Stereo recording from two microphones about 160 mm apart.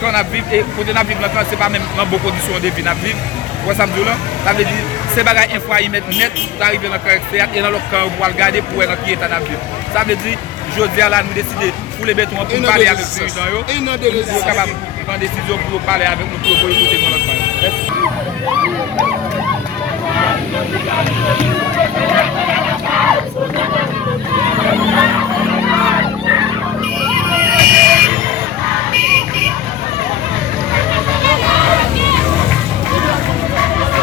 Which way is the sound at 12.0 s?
10° right (ahead or behind).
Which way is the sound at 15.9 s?
15° right (ahead or behind).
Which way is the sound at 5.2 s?
15° right (ahead or behind).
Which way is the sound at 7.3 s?
20° right (ahead or behind).